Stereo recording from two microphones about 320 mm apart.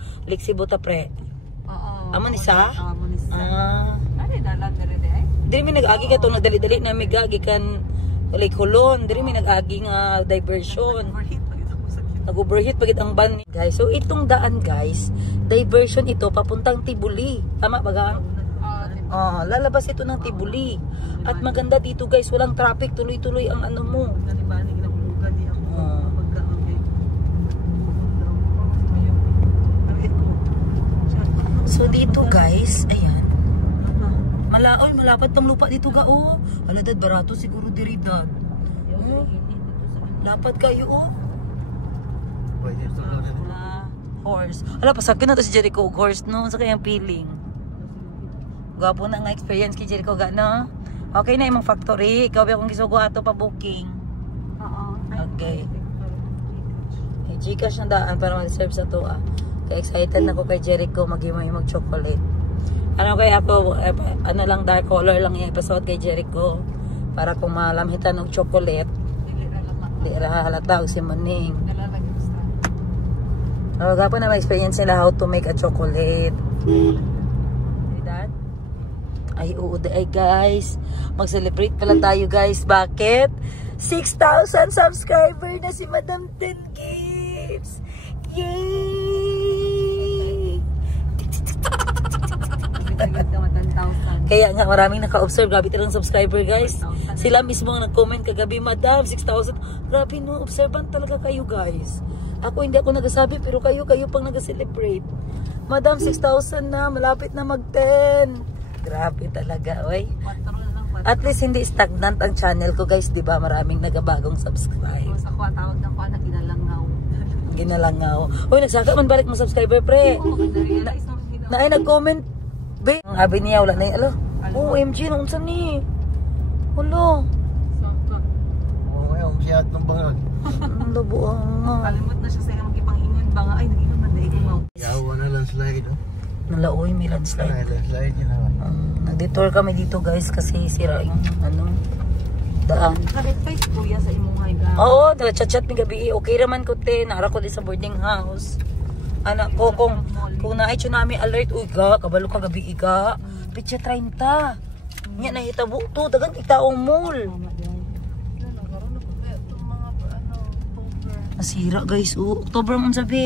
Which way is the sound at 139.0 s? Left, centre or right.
Centre.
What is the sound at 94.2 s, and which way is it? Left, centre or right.
Speech, centre.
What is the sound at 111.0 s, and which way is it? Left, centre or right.
Speech, centre.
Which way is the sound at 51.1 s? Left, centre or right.
Right.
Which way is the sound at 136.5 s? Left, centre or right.
Centre.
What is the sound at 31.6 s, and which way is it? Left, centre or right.
Vehicle, left.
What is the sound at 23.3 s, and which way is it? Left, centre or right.
Vehicle, centre.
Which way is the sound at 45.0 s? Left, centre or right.
Right.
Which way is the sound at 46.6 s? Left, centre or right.
Right.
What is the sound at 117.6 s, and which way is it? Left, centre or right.
Speech, centre.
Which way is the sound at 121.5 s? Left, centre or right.
Centre.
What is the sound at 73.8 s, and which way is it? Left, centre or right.
Speech, centre.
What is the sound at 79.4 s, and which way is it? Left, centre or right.
Speech, centre.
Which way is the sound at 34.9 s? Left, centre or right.
Left.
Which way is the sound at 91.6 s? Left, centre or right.
Centre.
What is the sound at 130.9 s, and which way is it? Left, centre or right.
Speech, centre.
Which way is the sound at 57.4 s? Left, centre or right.
Centre.